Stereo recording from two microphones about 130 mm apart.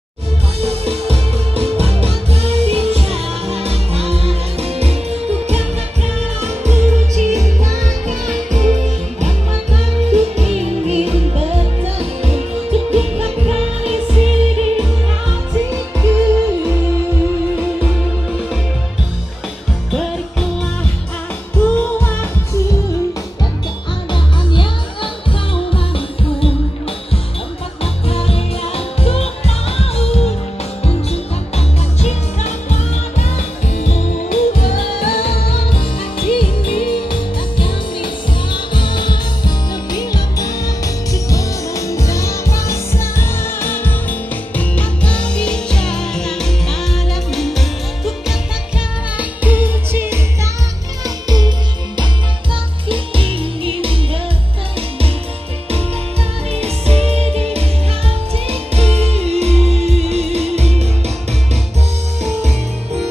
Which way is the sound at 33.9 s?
85° left.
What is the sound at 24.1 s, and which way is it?
Music, 40° left (ahead or behind).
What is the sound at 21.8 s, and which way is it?
Music, 15° left (ahead or behind).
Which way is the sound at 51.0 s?
30° right (ahead or behind).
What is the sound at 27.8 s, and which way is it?
Music, 50° left (ahead or behind).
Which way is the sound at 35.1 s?
50° left (ahead or behind).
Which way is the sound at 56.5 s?
50° right (ahead or behind).